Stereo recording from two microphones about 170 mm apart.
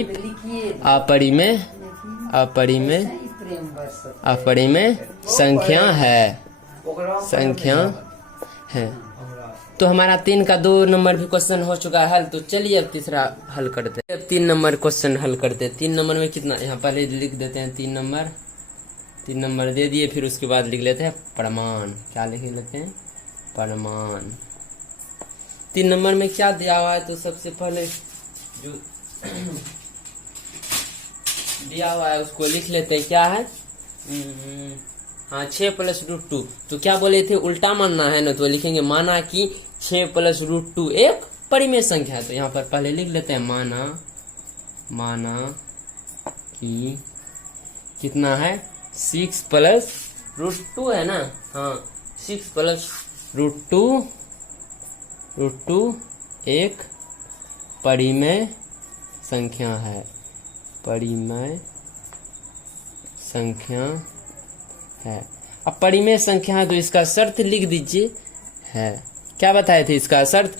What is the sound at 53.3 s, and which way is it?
Speech, 55° left (ahead or behind).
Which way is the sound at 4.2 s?
55° left (ahead or behind).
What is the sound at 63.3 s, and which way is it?
Speech, 50° left (ahead or behind).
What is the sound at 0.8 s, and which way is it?
A man's voice, 60° left (ahead or behind).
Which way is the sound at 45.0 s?
60° left (ahead or behind).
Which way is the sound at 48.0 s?
55° left (ahead or behind).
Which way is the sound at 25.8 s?
55° left (ahead or behind).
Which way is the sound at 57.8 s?
50° left (ahead or behind).